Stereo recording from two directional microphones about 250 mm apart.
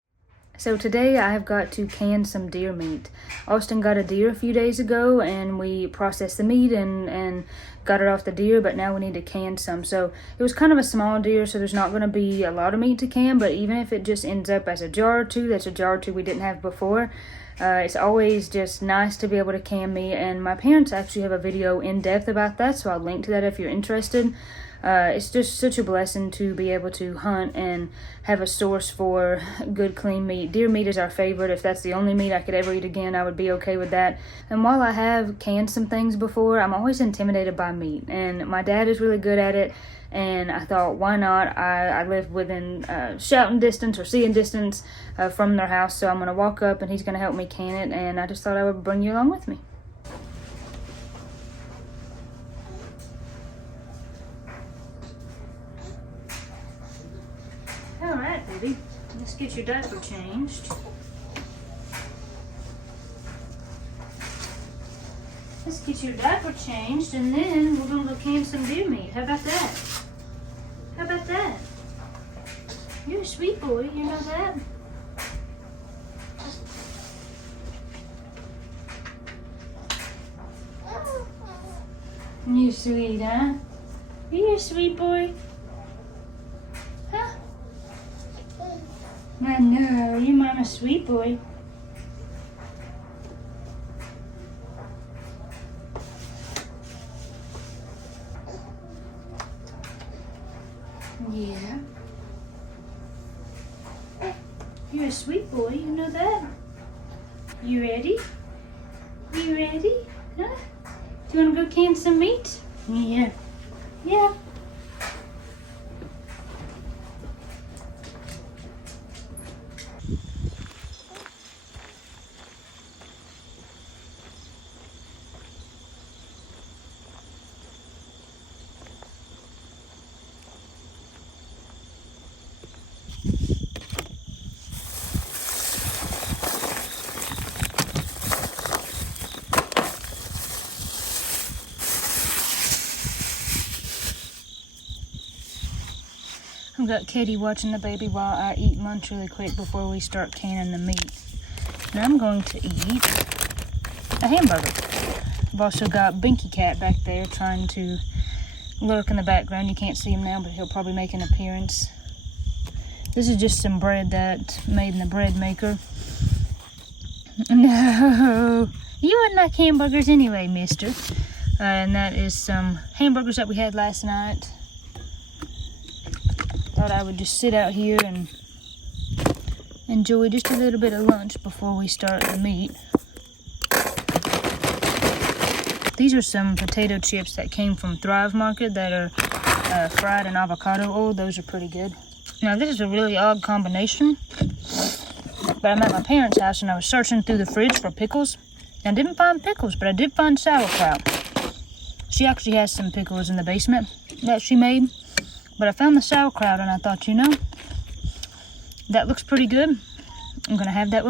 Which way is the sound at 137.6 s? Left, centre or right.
Centre.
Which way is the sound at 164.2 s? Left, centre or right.
Centre.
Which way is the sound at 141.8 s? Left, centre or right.
Centre.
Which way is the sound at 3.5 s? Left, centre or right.
Centre.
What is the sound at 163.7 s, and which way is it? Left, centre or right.
Speech, centre.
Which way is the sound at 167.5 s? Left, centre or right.
Centre.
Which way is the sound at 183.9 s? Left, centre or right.
Centre.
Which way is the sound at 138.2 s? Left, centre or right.
Centre.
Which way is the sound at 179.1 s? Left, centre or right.
Centre.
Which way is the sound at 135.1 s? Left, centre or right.
Centre.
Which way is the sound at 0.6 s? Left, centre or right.
Centre.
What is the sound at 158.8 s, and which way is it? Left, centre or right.
Speech, centre.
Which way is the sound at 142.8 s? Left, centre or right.
Right.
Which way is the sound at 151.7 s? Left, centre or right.
Centre.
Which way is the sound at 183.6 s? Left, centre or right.
Centre.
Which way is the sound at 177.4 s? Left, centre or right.
Centre.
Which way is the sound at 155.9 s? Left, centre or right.
Centre.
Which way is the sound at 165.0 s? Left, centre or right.
Centre.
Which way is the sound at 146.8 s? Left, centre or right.
Centre.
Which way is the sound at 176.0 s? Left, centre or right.
Centre.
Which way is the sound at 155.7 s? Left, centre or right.
Centre.